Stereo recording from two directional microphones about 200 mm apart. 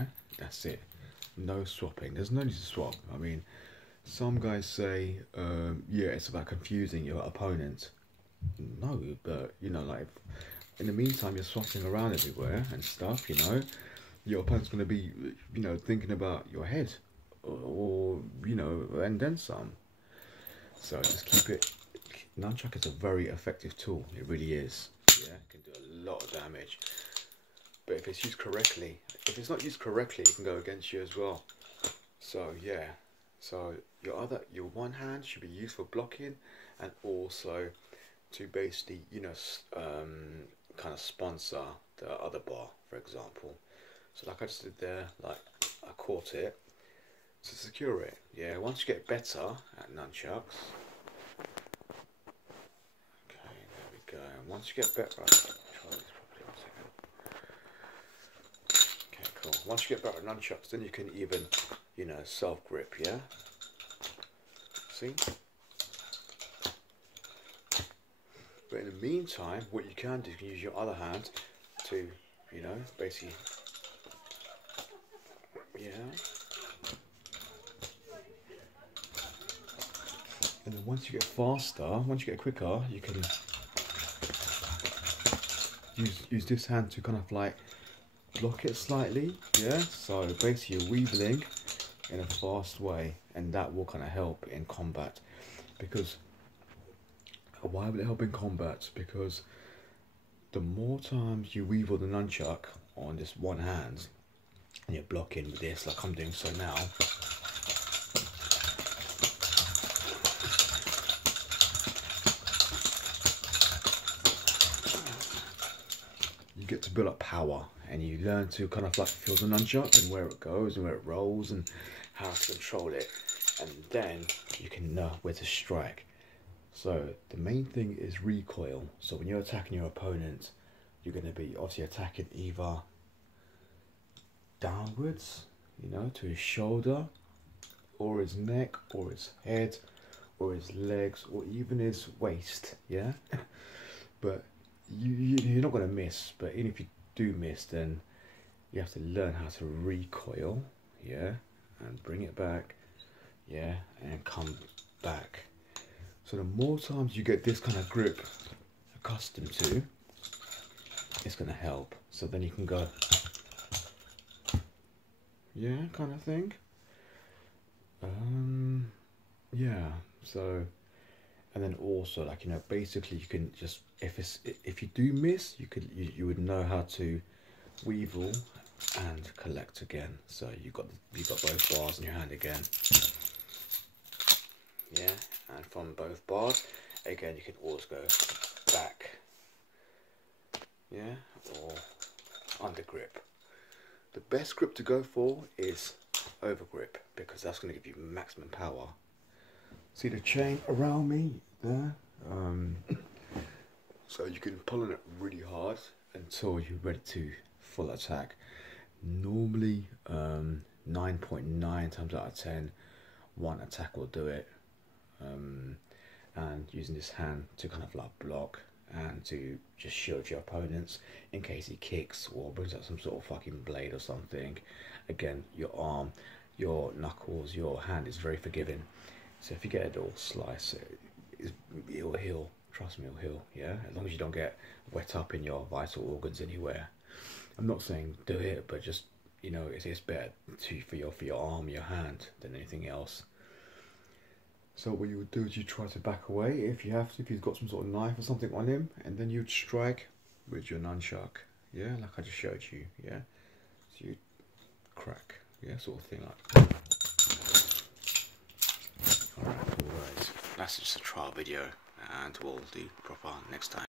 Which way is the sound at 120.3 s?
5° right (ahead or behind).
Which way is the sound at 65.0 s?
Centre (ahead or behind).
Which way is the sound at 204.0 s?
Centre (ahead or behind).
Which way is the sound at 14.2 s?
5° right (ahead or behind).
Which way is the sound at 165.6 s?
Centre (ahead or behind).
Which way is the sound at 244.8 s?
5° right (ahead or behind).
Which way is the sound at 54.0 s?
Centre (ahead or behind).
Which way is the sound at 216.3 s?
5° right (ahead or behind).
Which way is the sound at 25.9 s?
5° right (ahead or behind).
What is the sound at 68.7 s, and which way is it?
Speech, centre (ahead or behind).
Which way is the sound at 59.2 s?
15° right (ahead or behind).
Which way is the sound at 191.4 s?
15° right (ahead or behind).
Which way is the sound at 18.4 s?
10° right (ahead or behind).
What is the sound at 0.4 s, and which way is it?
Speech, centre (ahead or behind).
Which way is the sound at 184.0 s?
15° right (ahead or behind).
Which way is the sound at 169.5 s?
5° right (ahead or behind).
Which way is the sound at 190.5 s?
15° left (ahead or behind).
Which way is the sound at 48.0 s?
Centre (ahead or behind).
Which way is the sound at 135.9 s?
Centre (ahead or behind).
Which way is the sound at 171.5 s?
Centre (ahead or behind).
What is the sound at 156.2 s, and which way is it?
Speech, centre (ahead or behind).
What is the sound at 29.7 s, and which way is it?
Speech, centre (ahead or behind).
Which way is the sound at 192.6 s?
Centre (ahead or behind).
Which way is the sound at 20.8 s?
Centre (ahead or behind).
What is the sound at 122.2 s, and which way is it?
Speech, 15° right (ahead or behind).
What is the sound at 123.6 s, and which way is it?
Speech, centre (ahead or behind).